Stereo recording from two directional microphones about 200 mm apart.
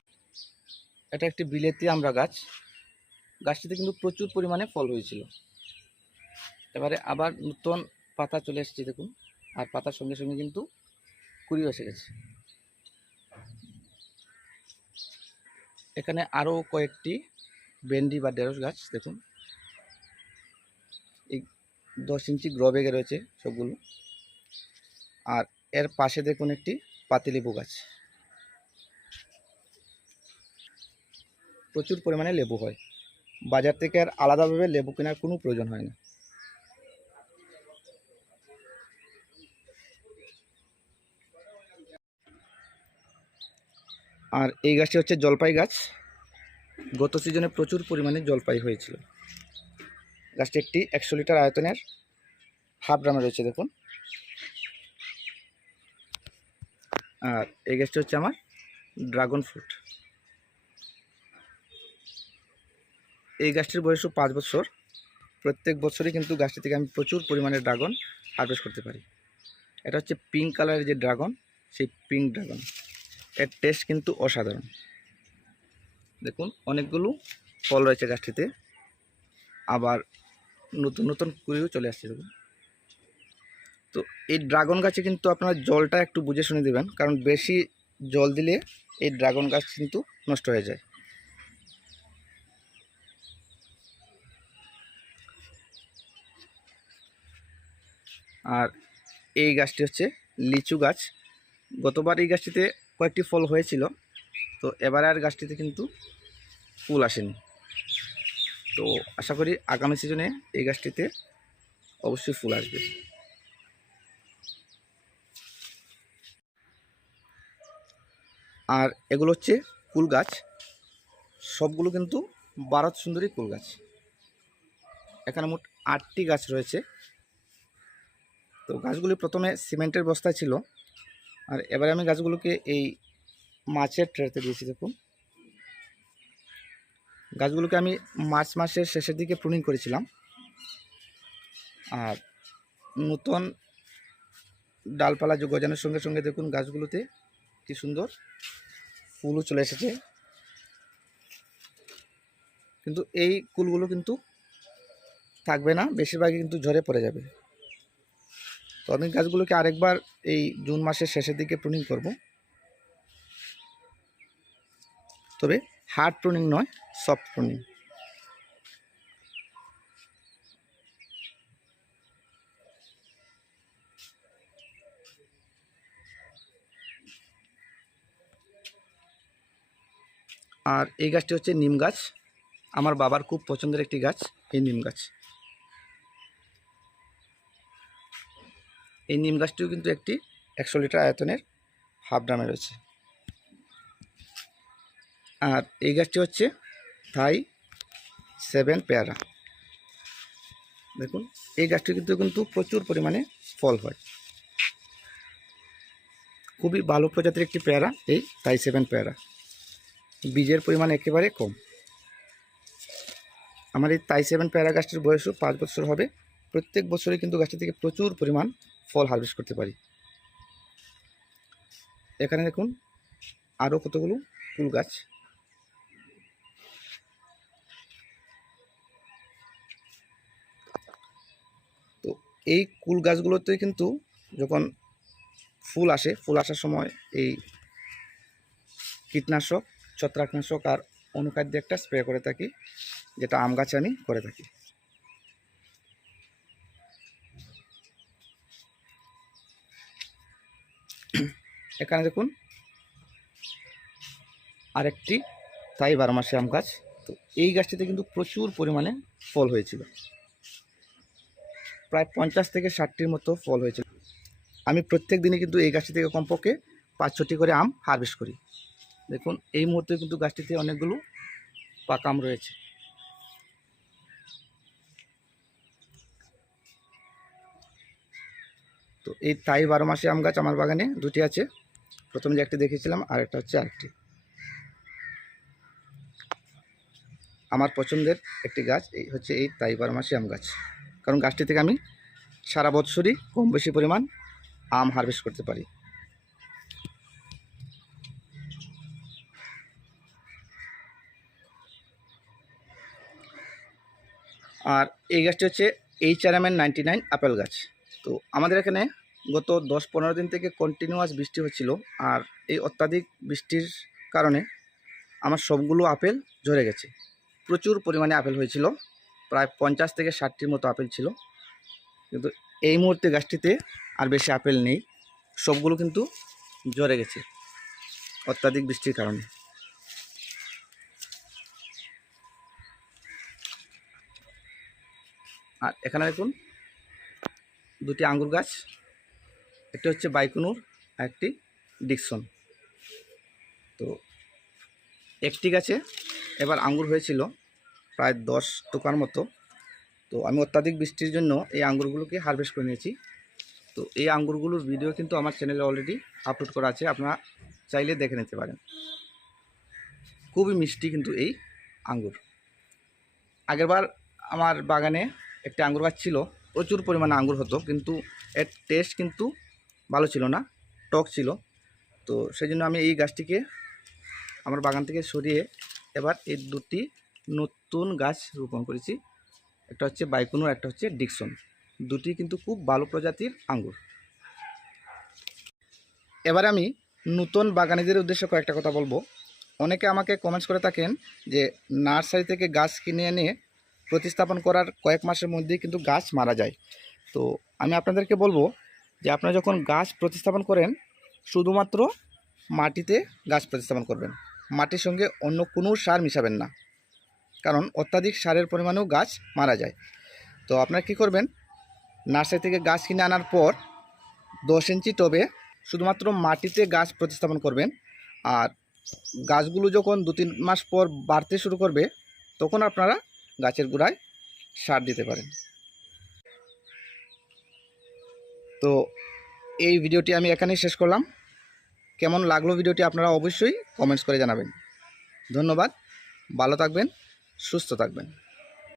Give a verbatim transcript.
এটা একটি বিলেতি আমড়া গাছ। গাছটিতে কিন্তু প্রচুর পরিমাণে ফল হয়েছিল। এবারে আবার নতুন পাতা চলে এসেছে দেখুন, আর পাতার সঙ্গে সঙ্গে কিন্তু কুড়ি এসে গেছে। এখানে আরও কয়েকটি ভেন্ডি বা ঢেঁড়স গাছ দেখুন, এই দশ ইঞ্চি গ্রো ব্যাগে রয়েছে সবগুলো। আর এর পাশে দেখুন একটি পাতিলেবু গাছ, প্রচুর পরিমাণে লেবু হয়। বাজার থেকে আর আলাদাভাবে লেবু কেনার কোনো প্রয়োজন হয় না। আর এই গাছটি হচ্ছে জলপাই গাছ। গত সিজনে প্রচুর পরিমাণে জলপাই হয়েছিল। গাছটি একটি একশো লিটার আয়তনের হাফ ড্রামে রয়েছে দেখুন। আর এই গাছটি হচ্ছে আমার ড্রাগন ফ্রুট। এই গাছটির বয়সও পাঁচ বছর। প্রত্যেক বছরই কিন্তু গাছটি থেকে আমি প্রচুর পরিমাণে ড্রাগন হারভেস্ট করতে পারি। এটা হচ্ছে পিঙ্ক কালারের যে ড্রাগন, সেই পিঙ্ক ড্রাগন। এর টেস্ট কিন্তু অসাধারণ। দেখুন অনেকগুলো ফল রয়েছে গাছটিতে, আবার নতুন নতুন কুড়িও চলে আসছে দেখুন। তো এই ড্রাগন গাছে কিন্তু আপনারা জলটা একটু বুঝে শুনে দেবেন, কারণ বেশি জল দিলে এই ড্রাগন গাছ কিন্তু নষ্ট হয়ে যায়। আর এই গাছটি হচ্ছে লিচু গাছ। গতবার এই গাছটিতে কয়েকটি ফল হয়েছিল, তো এবার আর গাছটিতে কিন্তু ফুল আসেনি। তো আশা করি আগামী সিজনে এই গাছটিতে অবশ্যই ফুল আসবে। আর এগুলো হচ্ছে কুল গাছ। সবগুলো কিন্তু ভারত সুন্দরী কুল গাছ। এখানে মোট আটটি গাছ রয়েছে। তো গাছগুলি প্রথমে সিমেন্টের বস্তায় ছিল, আর এবারে আমি গাছগুলোকে এই মাছের ট্রেতে দিয়েছি দেখুন। গাছগুলোকে আমি মার্চ মাসের শেষের দিকে প্রুনিং করেছিলাম, আর নতুন ডালপালা যে গজানোর সঙ্গে সঙ্গে দেখুন গাছগুলোতে কি সুন্দর ফুলও চলে এসেছে। কিন্তু এই কুলগুলো কিন্তু থাকবে না, বেশিরভাগই কিন্তু ঝরে পড়ে যাবে। তো আমি গাছগুলোকে আরেকবার এই জুন মাসের শেষের দিকে প্রুনিং করব। তবে হার্ড প্রুনিং নয়, সফট প্রুনিং। আর এই গাছটি হচ্ছে নিম গাছ। আমার বাবার খুব পছন্দের একটি গাছ এই নিম গাছ। এই নিম গাছটিও কিন্তু একটি একশো লিটার আয়তনের হাফ ড্রামে রয়েছে। আর এই গাছটি হচ্ছে থাই সেভেন পেয়ারা। দেখুন এই গাছটি কিন্তু কিন্তু প্রচুর পরিমাণে ফল হয়। খুবই ভালো প্রজাতির একটি পেয়ারা এই থাই সেভেন পেয়ারা। বীজের পরিমাণ একেবারে কম। আমার এই থাই সেভেন পেয়ারা গাছটির বয়সও পাঁচ বছর হবে। প্রত্যেক বছরই কিন্তু গাছটি থেকে প্রচুর পরিমাণ ফল হারভেস্ট করতে পারি। এখানে দেখুন আরও কতগুলো ফুল গাছ। তো এই কুল গাছগুলোতে কিন্তু যখন ফুল আসে, ফুল আসার সময় এই কীটনাশক, ছত্রাকনাশক আর অনুখাদ্য একটা স্প্রে করে থাকি, যেটা আম গাছে আমি করে থাকি। এখানে দেখুন আরেকটি তাই বারোমাসি আম গাছ। তো এই গাছটিতে কিন্তু প্রচুর পরিমাণে ফল হয়েছিল, প্রায় পঞ্চাশ থেকে ষাটটির মতো ফল হয়েছিল। আমি প্রত্যেক দিনই কিন্তু এই গাছটি থেকে কমপক্ষে পাঁচ ছটি করে আম হারভেস্ট করি। দেখুন এই মুহূর্তে কিন্তু গাছটিতে অনেকগুলো পাকা আম রয়েছে। তো এই তাই বারো মাসে আম গাছ আমার বাগানে দুটি আছে, প্রথম যে একটি দেখেছিলাম আর একটা হচ্ছে আরেকটি। আমার পছন্দের একটি গাছ এই হচ্ছে এই তাই বারো মাসে আম গাছ, কারণ গাছটি থেকে আমি সারা বছরই কম বেশি পরিমাণ আম হারভেস্ট করতে পারি। আর এই গাছটি হচ্ছে H R M N ninety nine apple গাছ। তো আমাদের এখানে গত দশ পনেরো দিন থেকে কন্টিনিউয়াস বৃষ্টি হচ্ছিল, আর এই অত্যাধিক বৃষ্টির কারণে আমার সবগুলো আপেল ঝরে গেছে। প্রচুর পরিমাণে আপেল হয়েছিল, প্রায় পঞ্চাশ থেকে ষাটটির মতো আপেল ছিল, কিন্তু এই মুহূর্তে গাছটিতে আর বেশি আপেল নেই, সবগুলো কিন্তু ঝরে গেছে অত্যাধিক বৃষ্টির কারণে। আর এখানে দেখুন দুটি আঙ্গুর গাছ, একটি হচ্ছে বাইকুনুর আর একটি ডিকসন। তো একটি গাছে এবার আঙ্গুর হয়েছিল প্রায় দশ টোকার মতো। তো আমি অত্যাধিক বৃষ্টির জন্য এই আঙ্গুরগুলোকে হারভেস্ট করে নিয়েছি। তো এই আঙ্গুরগুলোর ভিডিও কিন্তু আমার চ্যানেলে অলরেডি আপলোড করা আছে, আপনারা চাইলে দেখে নিতে পারেন। খুবই মিষ্টি কিন্তু এই আঙ্গুর। আগেরবার আমার বাগানে একটা আঙ্গুর গাছ ছিল, প্রচুর পরিমাণে আঙ্গুর হতো, কিন্তু এর টেস্ট কিন্তু ভালো ছিল না, টক ছিল। তো সেই জন্য আমি এই গাছটিকে আমার বাগান থেকে সরিয়ে এবার এই দুটি নতুন গাছ রোপণ করেছি। একটা হচ্ছে বাইকুনুর, একটা হচ্ছে ডিকসন। দুটি কিন্তু খুব ভালো প্রজাতির আঙ্গুর। এবার আমি নতুন বাগানিদের উদ্দেশ্যে কয়েকটা কথা বলবো। অনেকে আমাকে কমেন্টস করে থাকেন যে নার্সারি থেকে গাছ কিনে এনে প্রতিস্থাপন করার কয়েক মাসের মধ্যেই কিন্তু গাছ মারা যায়। তো আমি আপনাদেরকে বলবো যে আপনারা যখন গাছ প্রতিস্থাপন করেন শুধুমাত্র মাটিতে গাছ প্রতিস্থাপন করবেন, মাটির সঙ্গে অন্য কোনো সার মিশাবেন না, কারণ অত্যাধিক সারের পরিমাণেও গাছ মারা যায়। তো আপনারা কী করবেন, নার্সারি থেকে গাছ কিনে আনার পর দশ ইঞ্চি টবে শুধুমাত্র মাটিতে গাছ প্রতিস্থাপন করবেন। আর গাছগুলো যখন দু তিন মাস পর বাড়তে শুরু করবে তখন আপনারা গাছের গোড়ায় সার দিতে পারেন। তো এই ভিডিওটি আমি এখানেই শেষ করলাম। কেমন লাগলো ভিডিওটি আপনারা অবশ্যই কমেন্টস করে জানাবেন। ধন্যবাদ, ভালো থাকবেন, সুস্থ থাকবেন।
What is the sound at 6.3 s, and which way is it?
Speech, 5° left (ahead or behind).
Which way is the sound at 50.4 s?
5° left (ahead or behind).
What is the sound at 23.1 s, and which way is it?
A man's voice, 5° left (ahead or behind).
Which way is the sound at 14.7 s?
40° right (ahead or behind).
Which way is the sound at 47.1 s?
10° left (ahead or behind).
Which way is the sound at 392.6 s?
Centre (ahead or behind).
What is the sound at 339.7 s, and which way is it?
Speech, centre (ahead or behind).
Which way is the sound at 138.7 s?
Centre (ahead or behind).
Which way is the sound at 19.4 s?
35° right (ahead or behind).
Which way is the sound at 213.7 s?
5° right (ahead or behind).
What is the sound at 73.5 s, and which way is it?
Speech, centre (ahead or behind).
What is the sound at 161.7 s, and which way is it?
Speech, centre (ahead or behind).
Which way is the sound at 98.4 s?
5° left (ahead or behind).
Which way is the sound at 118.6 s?
Centre (ahead or behind).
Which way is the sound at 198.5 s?
5° left (ahead or behind).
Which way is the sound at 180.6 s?
5° left (ahead or behind).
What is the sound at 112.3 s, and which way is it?
Speech, 10° left (ahead or behind).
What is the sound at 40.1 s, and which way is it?
Bird, 40° left (ahead or behind).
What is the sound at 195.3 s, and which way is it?
Speech, 5° left (ahead or behind).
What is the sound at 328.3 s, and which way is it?
Speech, centre (ahead or behind).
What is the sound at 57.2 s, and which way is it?
Speech, 5° left (ahead or behind).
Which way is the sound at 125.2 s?
5° right (ahead or behind).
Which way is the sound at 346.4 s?
5° left (ahead or behind).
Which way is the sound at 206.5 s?
5° left (ahead or behind).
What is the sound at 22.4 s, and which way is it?
Speech, 5° left (ahead or behind).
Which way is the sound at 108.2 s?
15° right (ahead or behind).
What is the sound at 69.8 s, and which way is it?
Speech, 5° left (ahead or behind).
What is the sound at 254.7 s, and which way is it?
A man's voice, 10° left (ahead or behind).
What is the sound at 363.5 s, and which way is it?
Speech, 5° left (ahead or behind).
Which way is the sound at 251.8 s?
5° left (ahead or behind).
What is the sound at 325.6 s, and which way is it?
Speech, centre (ahead or behind).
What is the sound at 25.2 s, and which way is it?
A man's voice, centre (ahead or behind).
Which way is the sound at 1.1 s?
Centre (ahead or behind).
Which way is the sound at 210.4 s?
5° right (ahead or behind).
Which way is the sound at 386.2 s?
Centre (ahead or behind).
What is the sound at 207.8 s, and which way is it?
Speech, 5° right (ahead or behind).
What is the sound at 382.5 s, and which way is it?
Speech, 10° left (ahead or behind).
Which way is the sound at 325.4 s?
15° left (ahead or behind).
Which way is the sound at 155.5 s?
Centre (ahead or behind).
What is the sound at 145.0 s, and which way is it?
Speech, centre (ahead or behind).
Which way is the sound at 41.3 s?
35° left (ahead or behind).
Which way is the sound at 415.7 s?
5° left (ahead or behind).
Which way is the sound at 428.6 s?
5° left (ahead or behind).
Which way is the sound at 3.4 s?
5° left (ahead or behind).